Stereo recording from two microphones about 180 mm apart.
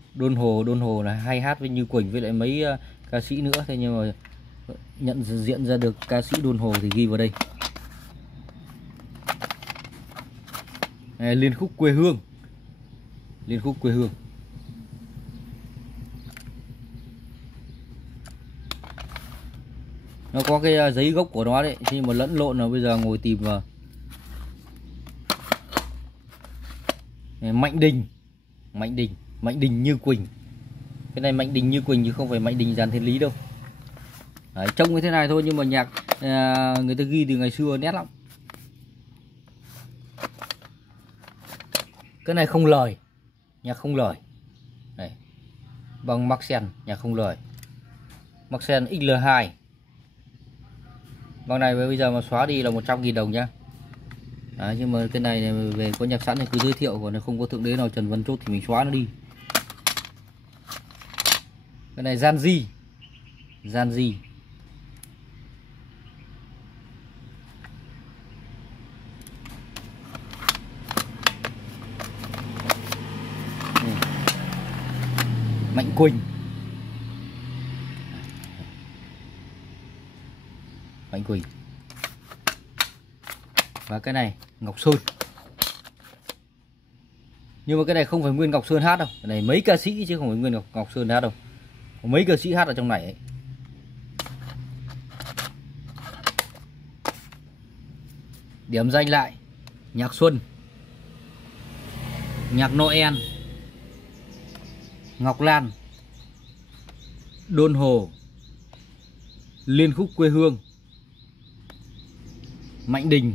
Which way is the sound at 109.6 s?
5° right (ahead or behind).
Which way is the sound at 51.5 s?
10° right (ahead or behind).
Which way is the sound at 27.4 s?
10° right (ahead or behind).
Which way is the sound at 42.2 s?
10° right (ahead or behind).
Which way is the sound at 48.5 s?
10° right (ahead or behind).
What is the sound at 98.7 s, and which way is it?
A man's voice, 10° right (ahead or behind).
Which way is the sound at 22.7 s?
10° right (ahead or behind).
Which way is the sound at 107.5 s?
5° right (ahead or behind).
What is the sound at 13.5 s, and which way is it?
Speech, 5° right (ahead or behind).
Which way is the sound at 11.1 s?
10° right (ahead or behind).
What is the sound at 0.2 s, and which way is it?
Speech, 10° right (ahead or behind).